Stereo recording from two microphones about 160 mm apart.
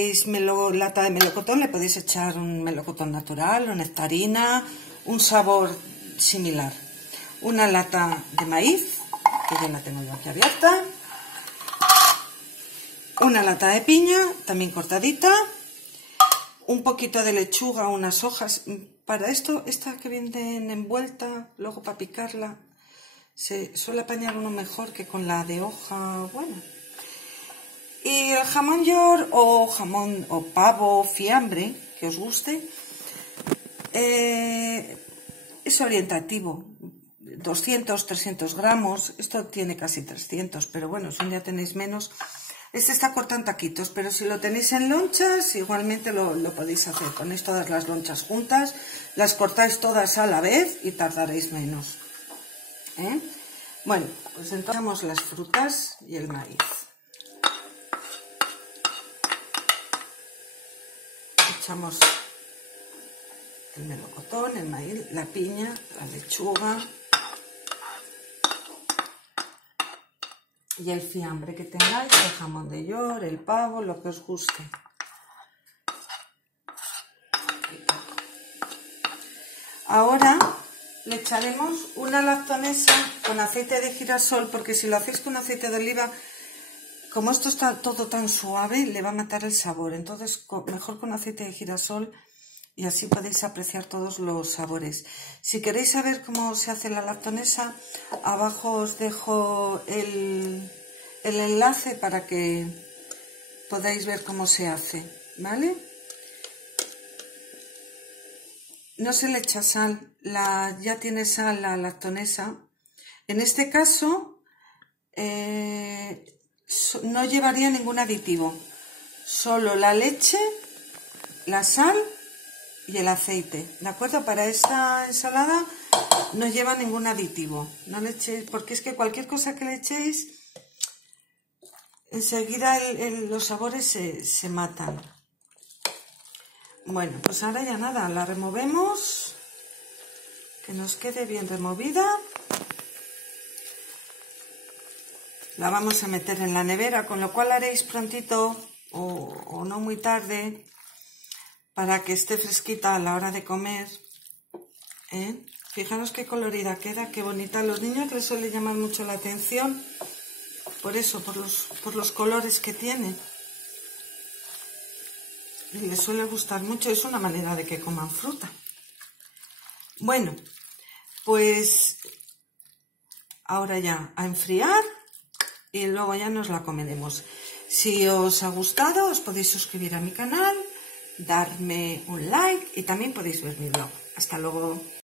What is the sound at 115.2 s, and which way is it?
Speech, 55° left (ahead or behind).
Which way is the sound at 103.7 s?
70° left (ahead or behind).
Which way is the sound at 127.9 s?
55° left (ahead or behind).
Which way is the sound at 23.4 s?
70° left (ahead or behind).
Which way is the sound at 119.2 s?
55° left (ahead or behind).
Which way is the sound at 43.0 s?
70° left (ahead or behind).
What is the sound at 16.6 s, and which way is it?
Speech, 55° left (ahead or behind).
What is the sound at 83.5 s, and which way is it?
Speech, 65° left (ahead or behind).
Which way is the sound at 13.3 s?
65° left (ahead or behind).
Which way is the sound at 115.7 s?
60° left (ahead or behind).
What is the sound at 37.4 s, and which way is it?
Speech, 70° left (ahead or behind).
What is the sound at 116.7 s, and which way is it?
Speech, 55° left (ahead or behind).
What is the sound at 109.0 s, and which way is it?
Speech, 65° left (ahead or behind).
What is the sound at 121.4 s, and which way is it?
Speech, 65° left (ahead or behind).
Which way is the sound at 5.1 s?
75° left (ahead or behind).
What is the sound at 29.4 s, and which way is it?
Speech, 75° left (ahead or behind).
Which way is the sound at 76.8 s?
20° left (ahead or behind).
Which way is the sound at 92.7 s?
55° left (ahead or behind).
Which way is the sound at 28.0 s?
55° left (ahead or behind).